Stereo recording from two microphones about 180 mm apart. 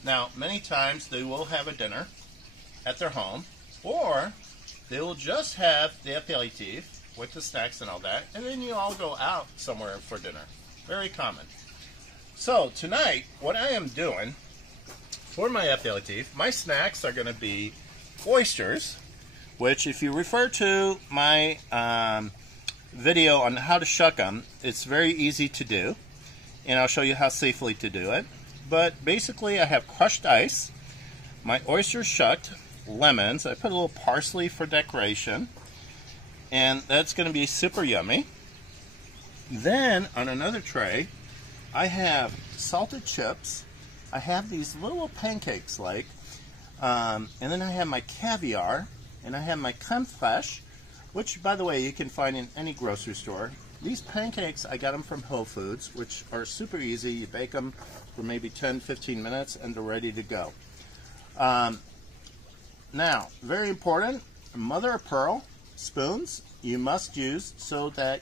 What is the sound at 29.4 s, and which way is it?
Speech, 10° left (ahead or behind).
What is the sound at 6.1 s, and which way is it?
Speech, 15° left (ahead or behind).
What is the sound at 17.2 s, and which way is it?
Speech, 35° left (ahead or behind).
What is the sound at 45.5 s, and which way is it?
Speech, 15° left (ahead or behind).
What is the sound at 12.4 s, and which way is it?
Speech, 20° left (ahead or behind).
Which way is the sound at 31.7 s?
15° left (ahead or behind).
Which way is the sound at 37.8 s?
20° left (ahead or behind).